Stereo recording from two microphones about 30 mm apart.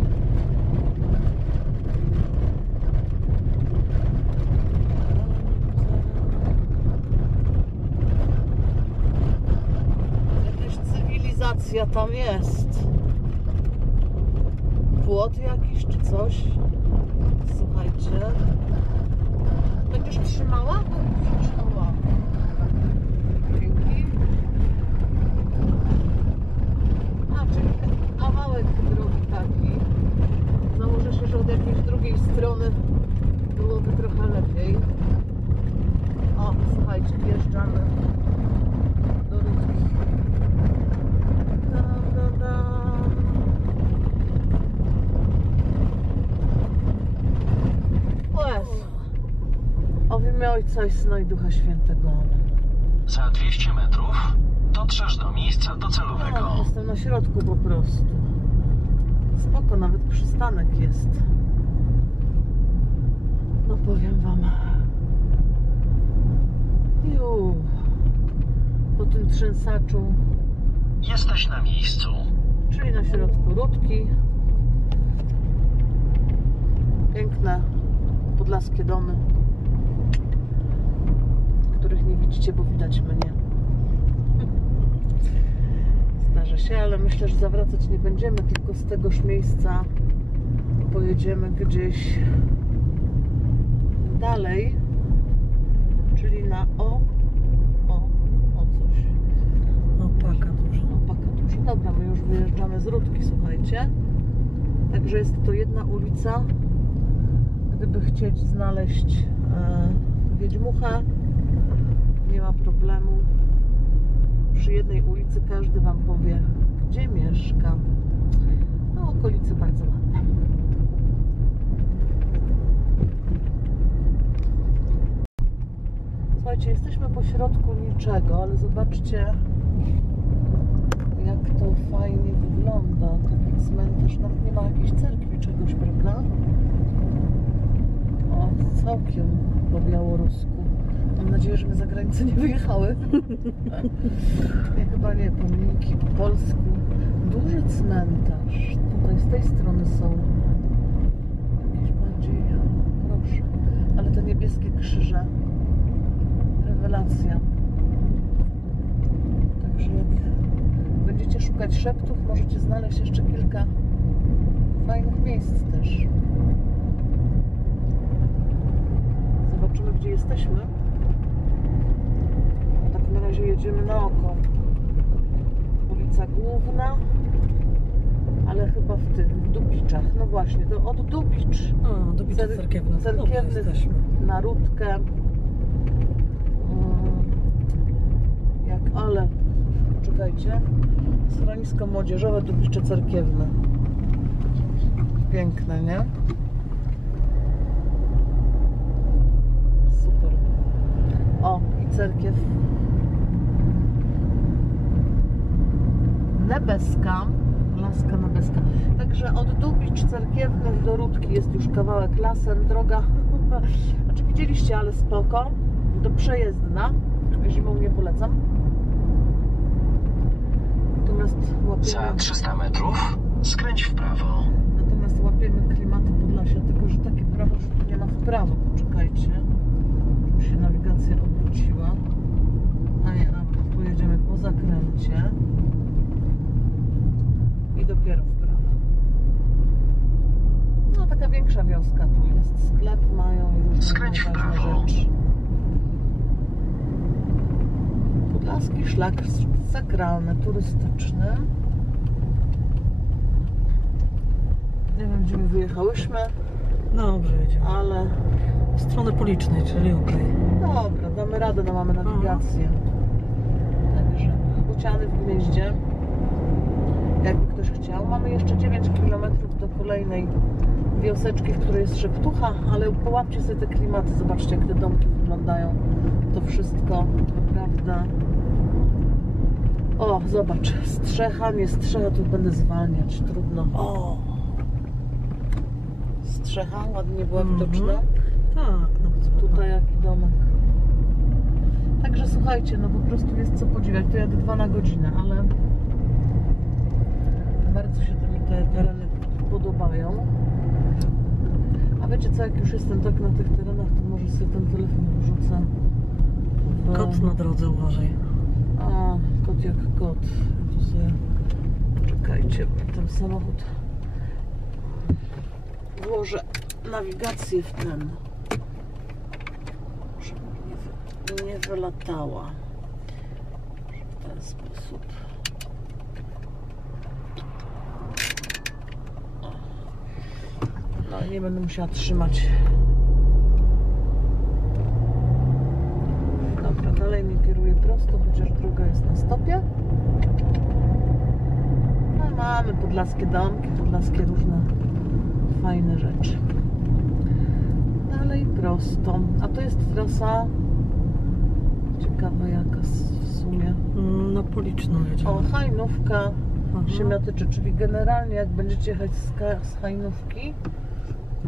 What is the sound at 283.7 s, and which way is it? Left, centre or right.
Speech, centre.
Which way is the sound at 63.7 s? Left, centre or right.
Right.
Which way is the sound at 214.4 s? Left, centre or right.
Right.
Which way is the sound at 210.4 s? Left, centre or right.
Right.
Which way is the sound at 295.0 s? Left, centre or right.
Right.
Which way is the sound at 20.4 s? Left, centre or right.
Centre.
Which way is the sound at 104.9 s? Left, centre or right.
Right.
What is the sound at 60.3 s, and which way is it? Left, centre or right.
Speech, centre.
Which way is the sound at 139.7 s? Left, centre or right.
Centre.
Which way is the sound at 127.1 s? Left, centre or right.
Right.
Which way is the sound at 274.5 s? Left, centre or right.
Right.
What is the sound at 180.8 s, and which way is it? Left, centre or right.
Vehicle, right.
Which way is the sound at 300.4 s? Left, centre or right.
Centre.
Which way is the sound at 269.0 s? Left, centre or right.
Centre.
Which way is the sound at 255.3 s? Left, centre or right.
Right.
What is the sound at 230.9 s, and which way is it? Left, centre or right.
Vehicle, right.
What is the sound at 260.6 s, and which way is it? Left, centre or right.
Speech, right.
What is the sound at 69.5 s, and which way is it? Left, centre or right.
Speech, right.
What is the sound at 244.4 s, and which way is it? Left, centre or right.
Music, right.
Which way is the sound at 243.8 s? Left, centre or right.
Centre.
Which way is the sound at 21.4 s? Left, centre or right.
Right.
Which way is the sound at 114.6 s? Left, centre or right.
Right.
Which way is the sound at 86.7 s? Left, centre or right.
Centre.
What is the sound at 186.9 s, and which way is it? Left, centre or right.
Insect, centre.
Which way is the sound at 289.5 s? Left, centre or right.
Right.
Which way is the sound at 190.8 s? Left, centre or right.
Centre.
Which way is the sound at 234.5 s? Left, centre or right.
Right.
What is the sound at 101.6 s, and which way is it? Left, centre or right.
Speech, right.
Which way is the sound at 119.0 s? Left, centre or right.
Right.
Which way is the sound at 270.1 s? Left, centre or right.
Right.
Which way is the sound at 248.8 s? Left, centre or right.
Right.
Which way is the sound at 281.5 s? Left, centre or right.
Right.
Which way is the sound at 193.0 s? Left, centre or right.
Right.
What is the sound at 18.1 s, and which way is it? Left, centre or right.
Speech, centre.